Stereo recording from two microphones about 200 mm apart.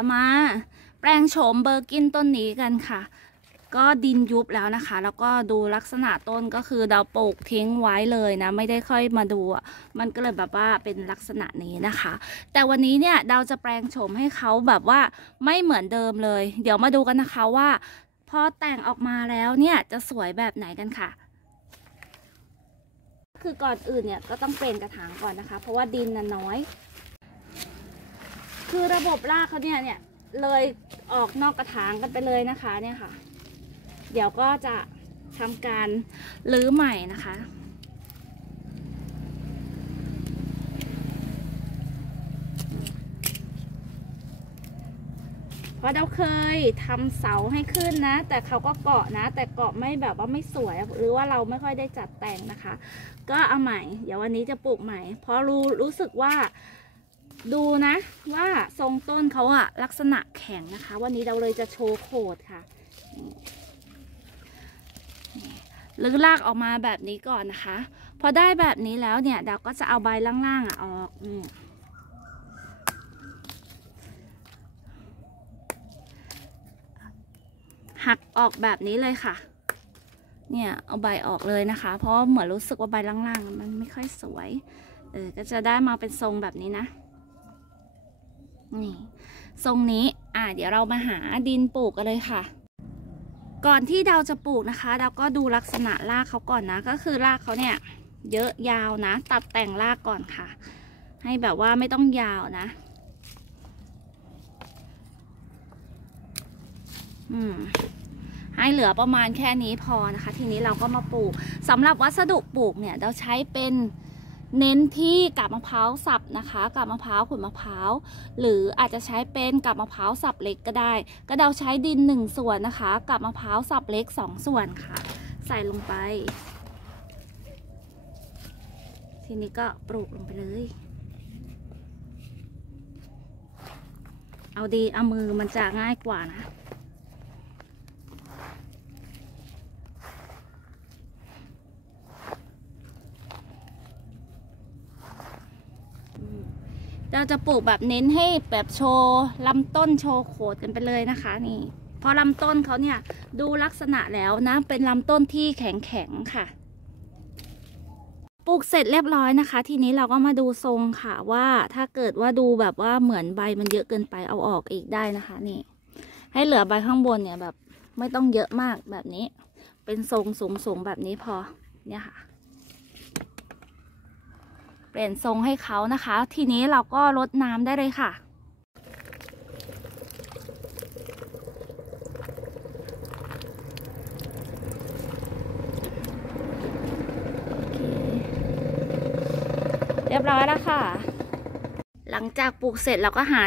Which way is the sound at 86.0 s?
60° right (ahead or behind).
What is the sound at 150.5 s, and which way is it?
A woman's voice, 50° right (ahead or behind).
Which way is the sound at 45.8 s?
50° right (ahead or behind).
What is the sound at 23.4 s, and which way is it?
Speech, 50° right (ahead or behind).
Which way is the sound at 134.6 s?
50° right (ahead or behind).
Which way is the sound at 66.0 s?
60° right (ahead or behind).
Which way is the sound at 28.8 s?
45° right (ahead or behind).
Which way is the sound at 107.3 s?
55° right (ahead or behind).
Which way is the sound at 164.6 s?
20° right (ahead or behind).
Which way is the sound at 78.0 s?
60° right (ahead or behind).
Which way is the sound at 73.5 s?
5° left (ahead or behind).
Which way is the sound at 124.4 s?
50° right (ahead or behind).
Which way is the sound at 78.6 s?
60° right (ahead or behind).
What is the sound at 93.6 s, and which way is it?
Speech, 40° right (ahead or behind).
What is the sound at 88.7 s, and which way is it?
A woman's voice, 65° right (ahead or behind).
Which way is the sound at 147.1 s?
60° right (ahead or behind).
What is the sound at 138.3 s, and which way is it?
Walk, 5° right (ahead or behind).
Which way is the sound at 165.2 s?
25° left (ahead or behind).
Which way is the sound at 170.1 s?
20° right (ahead or behind).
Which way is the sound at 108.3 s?
45° right (ahead or behind).